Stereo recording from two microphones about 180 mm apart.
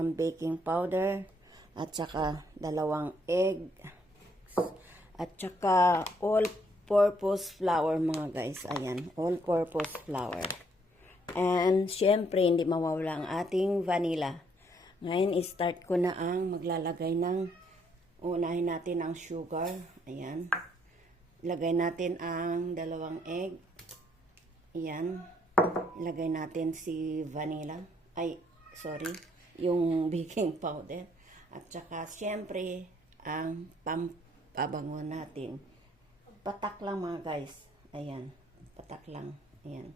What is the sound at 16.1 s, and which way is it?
Speech, 50° right (ahead or behind).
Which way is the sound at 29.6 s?
30° right (ahead or behind).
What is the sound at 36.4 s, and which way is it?
A woman's voice, 25° right (ahead or behind).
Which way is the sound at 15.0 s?
30° left (ahead or behind).